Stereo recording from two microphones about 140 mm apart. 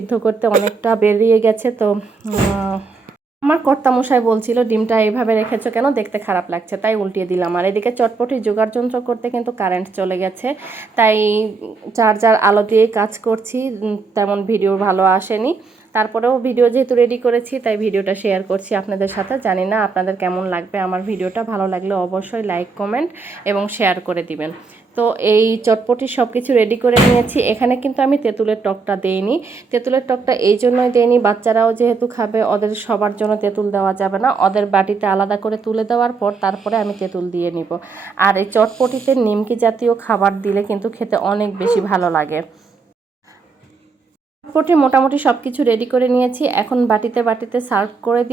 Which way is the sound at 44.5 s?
15° right (ahead or behind).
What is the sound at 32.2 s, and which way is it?
Speech, 20° right (ahead or behind).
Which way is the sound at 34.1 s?
Centre (ahead or behind).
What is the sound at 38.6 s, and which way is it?
Speech, 5° left (ahead or behind).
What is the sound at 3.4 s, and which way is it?
A woman's voice, 15° right (ahead or behind).